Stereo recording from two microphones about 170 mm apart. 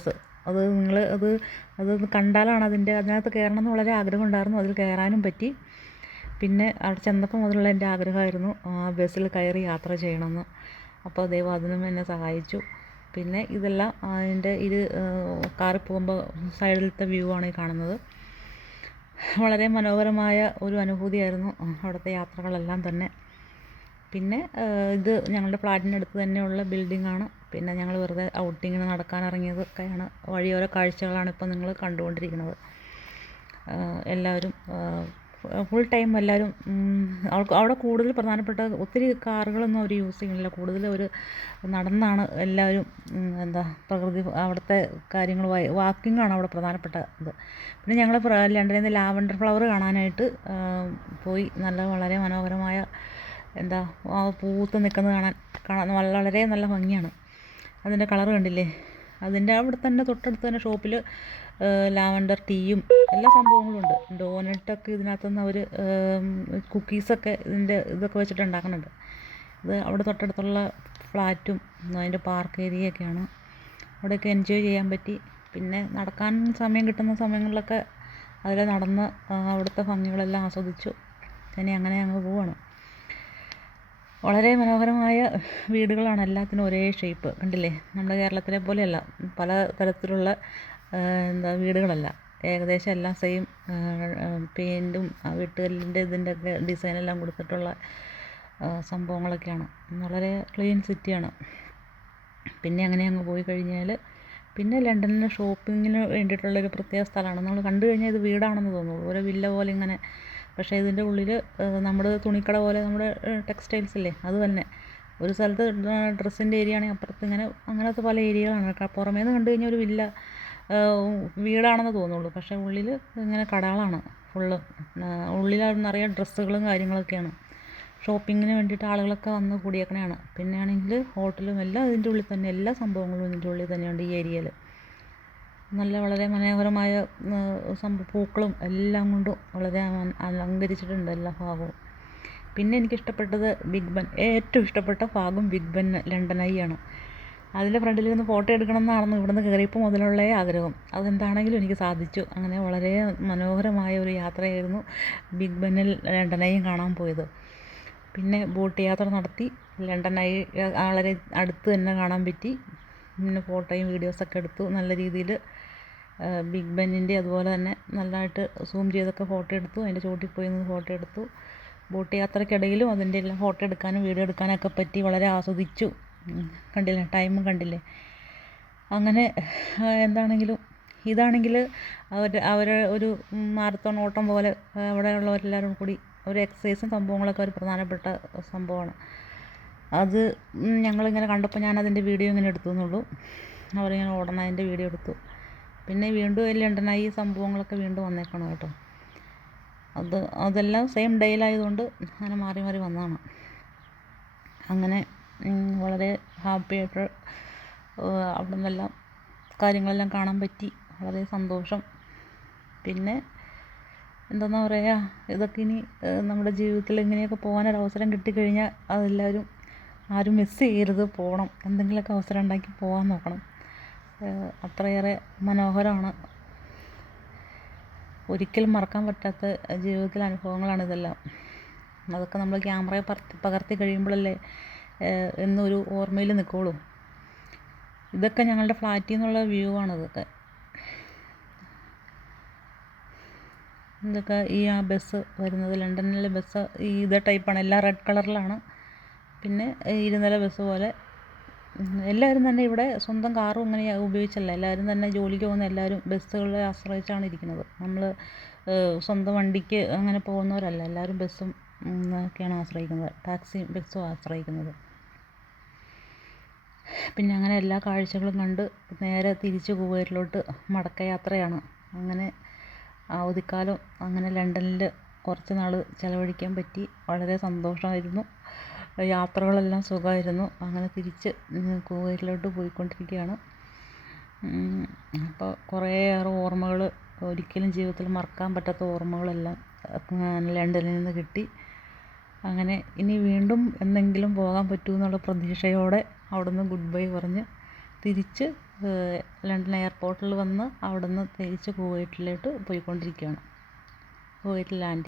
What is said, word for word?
അത് നിങ്ങൾ അത് അതൊന്ന് കണ്ടാലാണ് അതിൻ്റെ അതിനകത്ത് കയറണം എന്ന് വളരെ ആഗ്രഹം ഉണ്ടായിരുന്നു. അതിൽ കയറാനും പറ്റി. പിന്നെ അവിടെ ചെന്നപ്പോൾ മുതലുള്ള എൻ്റെ ആഗ്രഹമായിരുന്നു ആ ബസ്സിൽ കയറി യാത്ര ചെയ്യണമെന്ന്. അപ്പോൾ ദൈവം അതിനും എന്നെ സഹായിച്ചു. പിന്നെ ഇതെല്ലാം അതിൻ്റെ ഇത് കാറിൽ പോകുമ്പോൾ സൈഡിലത്തെ വ്യൂ ആണ് ഈ കാണുന്നത്. വളരെ മനോഹരമായ ഒരു അനുഭൂതിയായിരുന്നു അവിടുത്തെ യാത്രകളെല്ലാം തന്നെ. പിന്നെ ഇത് ഞങ്ങളുടെ ഫ്ലാറ്റിനടുത്ത് തന്നെയുള്ള ബിൽഡിങ്ങാണ്. പിന്നെ ഞങ്ങൾ വെറുതെ ഔട്ടിങ്ങിന് നടക്കാനിറങ്ങിയതൊക്കെയാണ്. വഴിയോര കാഴ്ചകളാണ് ഇപ്പോൾ നിങ്ങൾ കണ്ടുകൊണ്ടിരിക്കുന്നത്. എല്ലാവരും ഫുൾ ടൈം എല്ലാവരും അവിടെ കൂടുതൽ പ്രധാനപ്പെട്ട ഒത്തിരി കാറുകളൊന്നും അവർ യൂസ് ചെയ്യുന്നില്ല. കൂടുതൽ ഒരു നടന്നാണ് എല്ലാവരും എന്താ പ്രകൃതി അവിടുത്തെ കാര്യങ്ങൾ വാക്കിങ്ങാണ് അവിടെ പ്രധാനപ്പെട്ട ഇത്. പിന്നെ ഞങ്ങൾ ലണ്ടനിൽ നിന്ന് ലാവൻഡർ ഫ്ലവർ കാണാനായിട്ട് പോയി. നല്ല വളരെ മനോഹരമായ എന്താ പൂത്ത് നിൽക്കുന്നത് കാണാൻ കാണാൻ വളരെ നല്ല ഭംഗിയാണ്. അതിൻ്റെ കളർ കണ്ടില്ലേ? അതിൻ്റെ അവിടെ തന്നെ തൊട്ടടുത്ത് തന്നെ ഷോപ്പിൽ ലാവൻഡർ ടീയും എല്ലാ സംഭവങ്ങളും ഉണ്ട്. ഡോനട്ടൊക്കെ ഇതിനകത്തുനിന്ന് അവർ കുക്കീസൊക്കെ ഇതിൻ്റെ ഇതൊക്കെ വെച്ചിട്ട് ഉണ്ടാക്കുന്നുണ്ട്. ഇത് അവിടെ തൊട്ടടുത്തുള്ള ഫ്ലാറ്റും അതിൻ്റെ പാർക്ക് ഏരിയയൊക്കെയാണ്. അവിടെയൊക്കെ എൻജോയ് ചെയ്യാൻ പറ്റി. പിന്നെ നടക്കാൻ സമയം കിട്ടുന്ന സമയങ്ങളിലൊക്കെ അതിൽ നടന്ന് അവിടുത്തെ ഭംഗികളെല്ലാം ആസ്വദിച്ചു. ഇനി അങ്ങനെ അങ്ങ് പോവാണ്. വളരെ മനോഹരമായ വീടുകളാണ്. എല്ലാത്തിനും ഒരേ ഷേപ്പ് കണ്ടില്ലേ? നമ്മുടെ കേരളത്തിലെ പോലെയല്ല, പല തരത്തിലുള്ള എന്താ വീടുകളല്ല, ഏകദേശം എല്ലാം സെയിം പെയിൻറ്റും വീട്ടുകല്ലിൻ്റെ ഇതിൻ്റെ ഒക്കെ ഡിസൈനെല്ലാം കൊടുത്തിട്ടുള്ള സംഭവങ്ങളൊക്കെയാണ്. വളരെ ക്ലീൻ സിറ്റിയാണ്. പിന്നെ അങ്ങനെ അങ്ങ് പോയി കഴിഞ്ഞാൽ പിന്നെ ലണ്ടനിൽ ഷോപ്പിങ്ങിന് വേണ്ടിയിട്ടുള്ളൊരു പ്രത്യേക സ്ഥലമാണ്. നമ്മൾ കണ്ടു കഴിഞ്ഞാൽ ഇത് വീടാണെന്ന് തോന്നുന്നു, ഓരോ വില്ല പോലെ ഇങ്ങനെ. പക്ഷേ ഇതിൻ്റെ ഉള്ളിൽ നമ്മുടെ തുണിക്കട പോലെ നമ്മുടെ ടെക്സ്റ്റൈൽസ് ഇല്ലേ, അത് തന്നെ. ഒരു സ്ഥലത്ത് ഡ്രസ്സിൻ്റെ ഏരിയ ആണെങ്കിൽ അപ്പുറത്ത് ഇങ്ങനെ അങ്ങനത്തെ പല ഏരിയകളാണ്. പുറമേ നിന്ന് കണ്ടു കഴിഞ്ഞാൽ ഒരു വില്ല വീടാണെന്ന് തോന്നുള്ളൂ. പക്ഷേ ഉള്ളിൽ ഇങ്ങനെ കടകളാണ് ഫുള്ള്. ഉള്ളിലറിയാൻ ഡ്രസ്സുകളും കാര്യങ്ങളൊക്കെയാണ്. ഷോപ്പിങ്ങിന് വേണ്ടിയിട്ട് ആളുകളൊക്കെ വന്ന് കൂടിയേക്കണതാണ്. പിന്നെ ആണെങ്കിൽ ഹോട്ടലും എല്ലാം ഇതിൻ്റെ ഉള്ളിൽ തന്നെ, എല്ലാ സംഭവങ്ങളും ഇതിൻ്റെ ഉള്ളിൽ തന്നെയുണ്ട് ഈ ഏരിയയിൽ. നല്ല വളരെ മനോഹരമായ സംഭവ പൂക്കളും എല്ലാം കൊണ്ടും വളരെ അലങ്കരിച്ചിട്ടുണ്ട് എല്ലാ ഭാഗവും. പിന്നെ എനിക്കിഷ്ടപ്പെട്ടത് ബിഗ് ബെൻ. ഏറ്റവും ഇഷ്ടപ്പെട്ട ഭാഗം ബിഗ് ബെൻ ലണ്ടൻ ഐ ആണ്. അതിൻ്റെ ഫ്രണ്ടിൽ നിന്ന് ഫോട്ടോ എടുക്കണം എന്നാണെന്ന് ഇവിടുന്ന് കയറിയപ്പോൾ മുതലുള്ള ആഗ്രഹം. അതെന്താണെങ്കിലും എനിക്ക് സാധിച്ചു. അങ്ങനെ വളരെ മനോഹരമായ ഒരു യാത്രയായിരുന്നു ബിഗ് ബെന്നിൽ ലണ്ടൻ ഐയും കാണാൻ പോയത്. പിന്നെ ബോട്ട് യാത്ര നടത്തി ലണ്ടൻ ഐ വളരെ അടുത്ത് തന്നെ കാണാൻ പറ്റി. പിന്നെ ഫോട്ടോയും വീഡിയോസൊക്കെ എടുത്തു. നല്ല രീതിയിൽ ബിഗ് ബെന്നിൻ്റെ അതുപോലെ തന്നെ നല്ലതായിട്ട് സൂം ചെയ്തൊക്കെ ഫോട്ടോ എടുത്തു. അതിൻ്റെ ചോട്ടിൽ പോയി നിന്ന് ഫോട്ടോ എടുത്തു. ബോട്ട് യാത്രക്കിടയിലും അതിൻ്റെ എല്ലാം ഫോട്ടോ എടുക്കാനും വീഡിയോ എടുക്കാനൊക്കെ പറ്റി വളരെ ആസ്വദിച്ചു. കണ്ടില്ലേ, ടൈമും കണ്ടില്ലേ. അങ്ങനെ എന്താണെങ്കിലും ഇതാണെങ്കിൽ അവർ അവർ ഒരു മാരത്തോൺ ഓട്ടം പോലെ അവിടെയുള്ളവരെല്ലാവരും കൂടി ഒരു എക്സസൈസും സംഭവങ്ങളൊക്കെ ഒരു പ്രധാനപ്പെട്ട സംഭവമാണ്. അത് ഞങ്ങളിങ്ങനെ കണ്ടപ്പോൾ ഞാനതിൻ്റെ വീഡിയോ ഇങ്ങനെ എടുത്തു എന്നുള്ളൂ. അവരിങ്ങനെ ഓടണതിൻ്റെ വീഡിയോ എടുത്തു. പിന്നെ വീണ്ടും ലണ്ടനായി ഈ സംഭവങ്ങളൊക്കെ വീണ്ടും വന്നേക്കണം കേട്ടോ. അത് അതെല്ലാം സെയിം ഡേയിലായതുകൊണ്ട് അങ്ങനെ മാറി മാറി വന്നതാണ്. അങ്ങനെ വളരെ ഹാപ്പിയായിട്ട് അവിടെ നിന്നെല്ലാം കാര്യങ്ങളെല്ലാം കാണാൻ പറ്റി. വളരെ സന്തോഷം. പിന്നെ എന്താണെന്ന് പറയുക, ഇതൊക്കെ ഇനി നമ്മുടെ ജീവിതത്തിൽ ഇങ്ങനെയൊക്കെ പോകാനൊരവസരം കിട്ടിക്കഴിഞ്ഞാൽ അതെല്ലാവരും ആരും മിസ് ചെയ്യരുത്. പോകണം, എന്തെങ്കിലുമൊക്കെ അവസരം ഉണ്ടാക്കി പോകാൻ നോക്കണം. അത്രയേറെ മനോഹരമാണ്. ഒരിക്കലും മറക്കാൻ പറ്റാത്ത ജീവിതത്തിലെ അനുഭവങ്ങളാണ് ഇതെല്ലാം. അതൊക്കെ നമ്മൾ ക്യാമറയെ പകർത്തി പകർത്തി കഴിയുമ്പോഴല്ലേ എന്നൊരു ഓർമ്മയിൽ നിൽക്കുകയുള്ളൂ. ഇതൊക്കെ ഞങ്ങളുടെ ഫ്ലാറ്റിൽ നിന്നുള്ള വ്യൂ ആണ്. ഇതൊക്കെ ഇതൊക്കെ ഈ ആ ബസ് വരുന്നത് ലണ്ടനിലെ ബസ് ഈ ഇതേ ടൈപ്പാണ്. എല്ലാം റെഡ് കളറിലാണ്. പിന്നെ ഇരുനില ബസ് പോലെ എല്ലാവരും തന്നെ ഇവിടെ സ്വന്തം കാറും ഇങ്ങനെ ഉപയോഗിച്ചല്ല. എല്ലാവരും തന്നെ ജോലിക്ക് പോകുന്ന എല്ലാവരും ബസ്സുകളെ ആശ്രയിച്ചാണ് ഇരിക്കുന്നത്. നമ്മൾ സ്വന്തം വണ്ടിക്ക് അങ്ങനെ പോകുന്നവരല്ല. എല്ലാവരും ബസ്സും ഒക്കെയാണ് ആശ്രയിക്കുന്നത്. ടാക്സിയും ബസ്സും ആശ്രയിക്കുന്നത്. പിന്നെ അങ്ങനെ എല്ലാ കാഴ്ചകളും കണ്ട് നേരെ തിരിച്ച് കുവൈറ്റിലോട്ട് മടക്കയാത്രയാണ്. അങ്ങനെ അവധിക്കാലം അങ്ങനെ ലണ്ടനിൽ കുറച്ച് നാൾ ചിലവഴിക്കാൻ പറ്റി. വളരെ സന്തോഷമായിരുന്നു. യാത്രകളെല്ലാം സുഖമായിരുന്നു. അങ്ങനെ തിരിച്ച് കുവൈറ്റിലോട്ട് പോയിക്കൊണ്ടിരിക്കുകയാണ്. അപ്പോൾ കുറേയേറെ ഓർമ്മകൾ, ഒരിക്കലും ജീവിതത്തിൽ മറക്കാൻ പറ്റാത്ത ഓർമ്മകളെല്ലാം ലണ്ടനിൽ നിന്ന് കിട്ടി. അങ്ങനെ ഇനി വീണ്ടും എന്തെങ്കിലും പോകാൻ പറ്റുമെന്നുള്ള പ്രതീക്ഷയോടെ അവിടുന്ന് ഗുഡ് ബൈ പറഞ്ഞ് തിരിച്ച് ലണ്ടൻ എയർപോർട്ടിൽ വന്ന് അവിടുന്ന് തിരിച്ച് കുവൈറ്റിലോട്ട് പോയിക്കൊണ്ടിരിക്കുകയാണ്. കുവൈറ്റിൽ ലാൻഡ്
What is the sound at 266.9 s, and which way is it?
Speech, 30° left (ahead or behind).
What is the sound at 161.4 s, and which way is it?
A woman's voice, 35° left (ahead or behind).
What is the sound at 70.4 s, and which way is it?
Speech, 45° left (ahead or behind).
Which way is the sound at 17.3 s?
35° left (ahead or behind).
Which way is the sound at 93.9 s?
35° left (ahead or behind).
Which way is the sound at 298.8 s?
25° left (ahead or behind).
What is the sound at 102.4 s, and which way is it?
Speech, 40° left (ahead or behind).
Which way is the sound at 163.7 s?
35° left (ahead or behind).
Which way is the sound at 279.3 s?
30° left (ahead or behind).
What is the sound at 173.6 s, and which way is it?
Speech, 35° left (ahead or behind).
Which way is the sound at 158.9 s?
30° left (ahead or behind).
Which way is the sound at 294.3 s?
20° left (ahead or behind).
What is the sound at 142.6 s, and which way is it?
A woman's voice, 35° left (ahead or behind).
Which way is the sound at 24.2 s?
30° left (ahead or behind).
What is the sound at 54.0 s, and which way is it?
Speech, 30° left (ahead or behind).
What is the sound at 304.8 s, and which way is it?
Speech, 25° left (ahead or behind).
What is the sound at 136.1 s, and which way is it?
Speech, 35° left (ahead or behind).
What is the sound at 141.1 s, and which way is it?
Speech, 30° left (ahead or behind).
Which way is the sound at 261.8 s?
35° left (ahead or behind).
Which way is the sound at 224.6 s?
30° left (ahead or behind).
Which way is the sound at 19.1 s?
35° left (ahead or behind).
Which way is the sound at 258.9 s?
35° left (ahead or behind).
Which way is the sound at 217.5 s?
40° left (ahead or behind).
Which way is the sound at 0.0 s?
35° left (ahead or behind).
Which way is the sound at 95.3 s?
40° left (ahead or behind).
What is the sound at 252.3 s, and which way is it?
A woman's voice, 30° left (ahead or behind).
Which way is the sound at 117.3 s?
35° left (ahead or behind).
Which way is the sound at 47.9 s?
35° left (ahead or behind).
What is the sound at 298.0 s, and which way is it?
Speech, 60° left (ahead or behind).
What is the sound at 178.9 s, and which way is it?
Speech, 35° left (ahead or behind).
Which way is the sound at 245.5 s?
30° left (ahead or behind).